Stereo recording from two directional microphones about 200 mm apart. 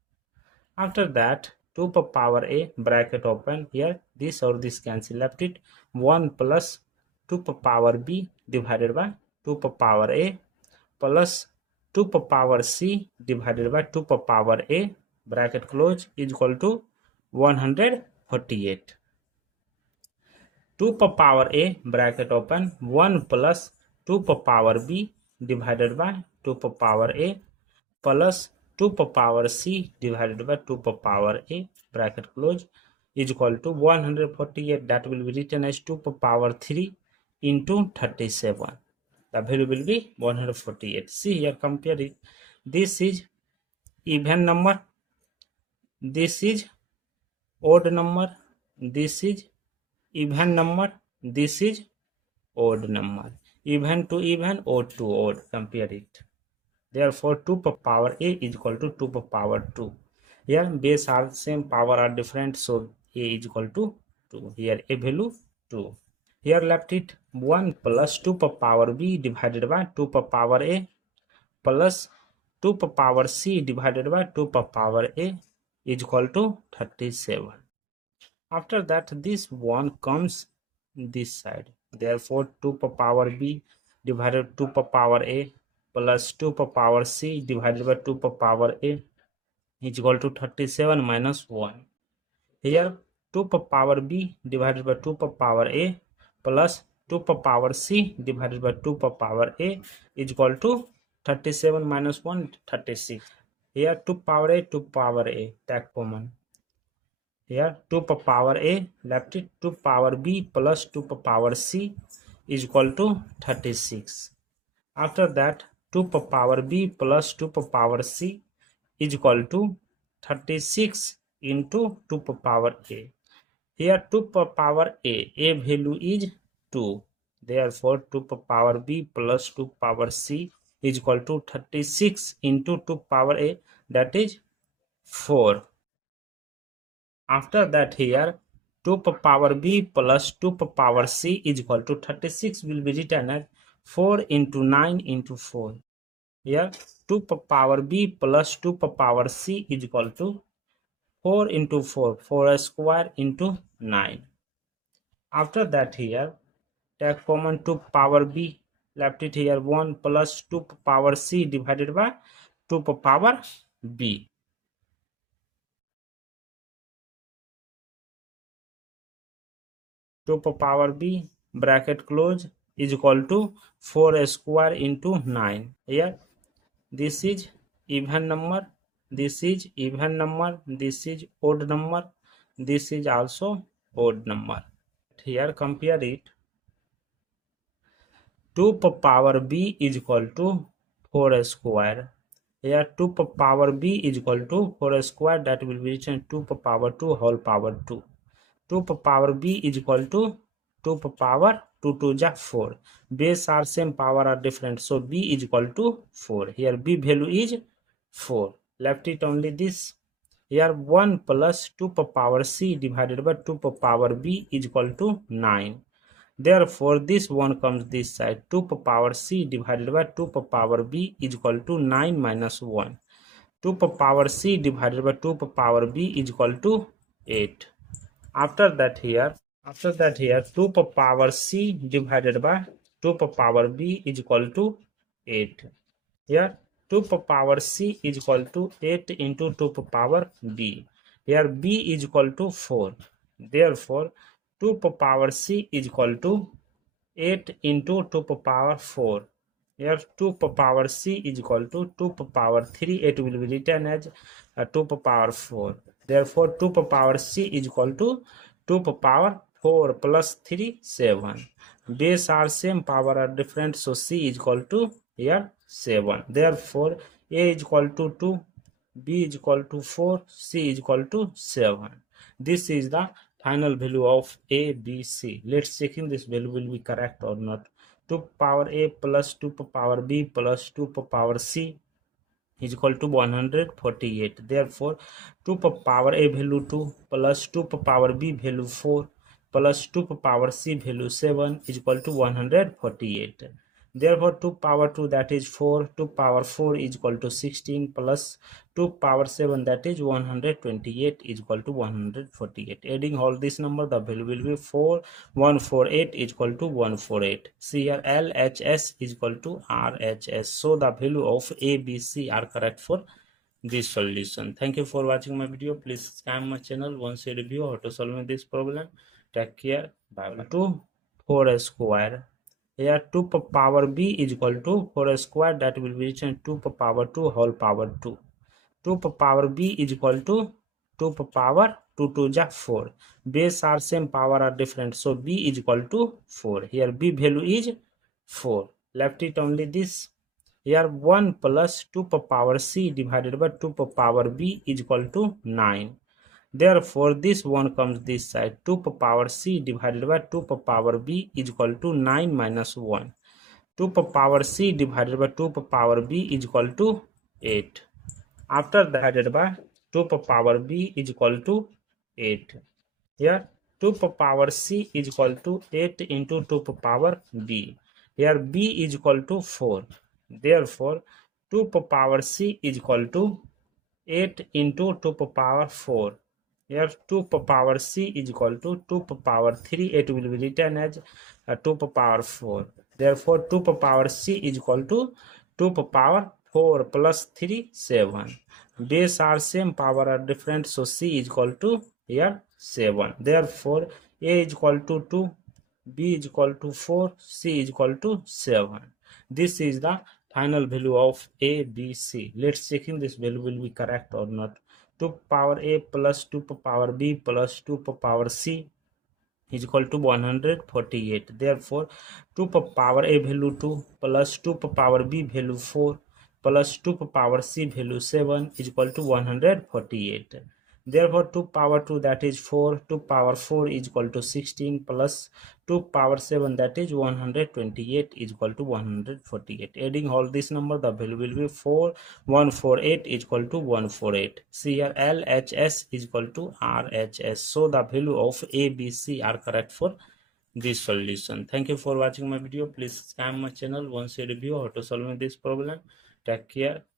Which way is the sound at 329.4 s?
35° right (ahead or behind).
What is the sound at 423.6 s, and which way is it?
Speech, 40° right (ahead or behind).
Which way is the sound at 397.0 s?
45° right (ahead or behind).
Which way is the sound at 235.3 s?
45° right (ahead or behind).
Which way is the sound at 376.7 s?
45° right (ahead or behind).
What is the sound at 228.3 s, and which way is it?
Speech, 15° right (ahead or behind).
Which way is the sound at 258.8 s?
45° right (ahead or behind).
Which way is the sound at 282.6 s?
40° right (ahead or behind).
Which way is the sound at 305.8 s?
35° right (ahead or behind).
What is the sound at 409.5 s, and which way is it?
Speech, 40° right (ahead or behind).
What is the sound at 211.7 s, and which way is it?
Speech, 35° right (ahead or behind).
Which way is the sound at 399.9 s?
30° right (ahead or behind).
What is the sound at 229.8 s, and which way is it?
Speech, 50° right (ahead or behind).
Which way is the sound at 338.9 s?
35° right (ahead or behind).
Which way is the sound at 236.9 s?
45° right (ahead or behind).